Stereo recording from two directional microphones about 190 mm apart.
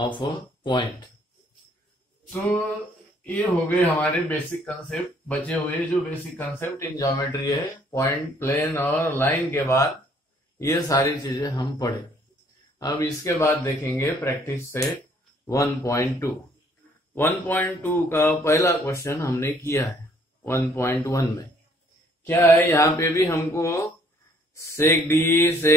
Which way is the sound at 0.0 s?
25° left (ahead or behind).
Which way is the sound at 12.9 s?
20° left (ahead or behind).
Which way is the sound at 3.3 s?
10° left (ahead or behind).